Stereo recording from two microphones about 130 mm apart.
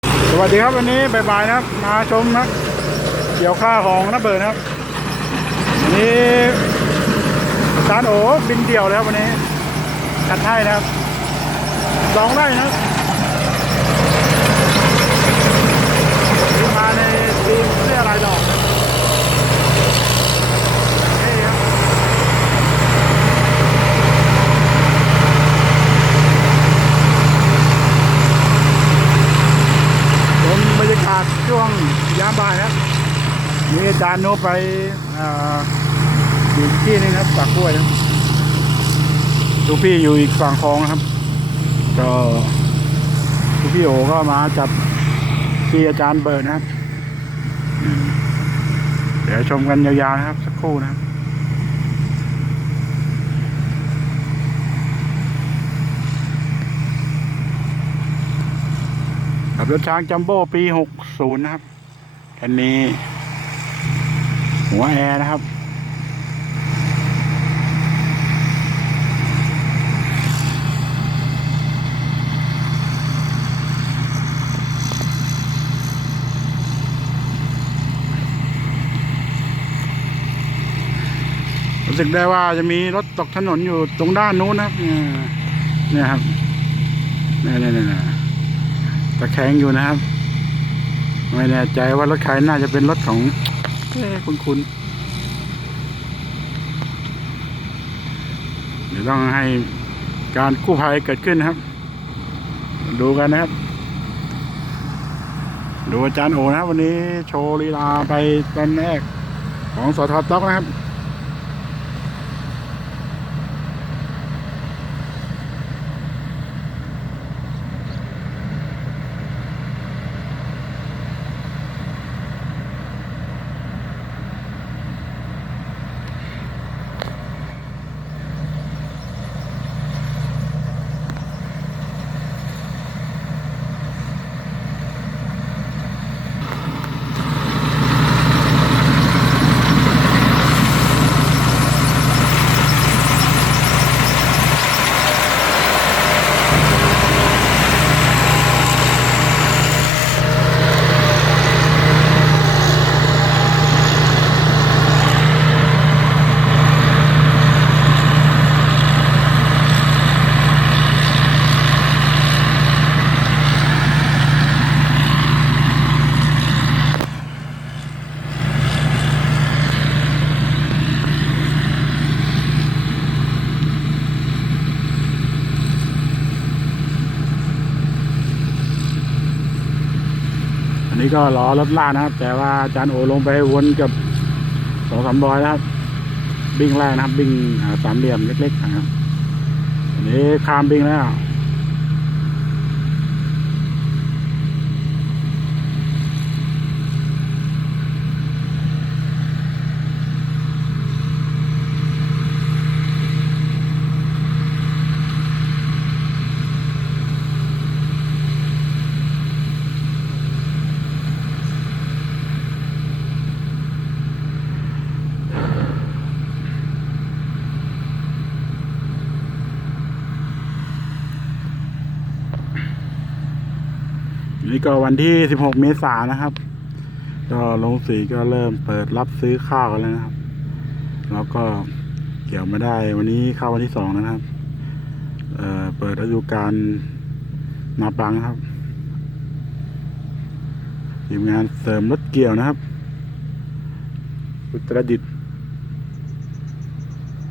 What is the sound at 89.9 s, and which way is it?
Vehicle, 50° right (ahead or behind).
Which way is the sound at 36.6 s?
25° right (ahead or behind).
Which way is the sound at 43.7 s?
20° right (ahead or behind).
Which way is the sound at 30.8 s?
25° right (ahead or behind).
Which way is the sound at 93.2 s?
50° right (ahead or behind).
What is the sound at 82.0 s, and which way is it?
Speech, centre (ahead or behind).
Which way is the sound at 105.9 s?
15° right (ahead or behind).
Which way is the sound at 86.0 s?
5° right (ahead or behind).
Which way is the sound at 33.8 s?
20° right (ahead or behind).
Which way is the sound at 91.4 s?
5° left (ahead or behind).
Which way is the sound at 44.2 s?
35° right (ahead or behind).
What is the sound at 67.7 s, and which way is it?
Vehicle, 30° left (ahead or behind).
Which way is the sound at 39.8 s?
Centre (ahead or behind).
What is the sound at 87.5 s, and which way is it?
Speech, 10° right (ahead or behind).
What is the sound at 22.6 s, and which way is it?
Vehicle, 5° left (ahead or behind).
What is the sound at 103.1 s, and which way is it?
Speech, 35° left (ahead or behind).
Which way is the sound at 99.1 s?
10° left (ahead or behind).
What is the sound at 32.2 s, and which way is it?
Vehicle, 25° right (ahead or behind).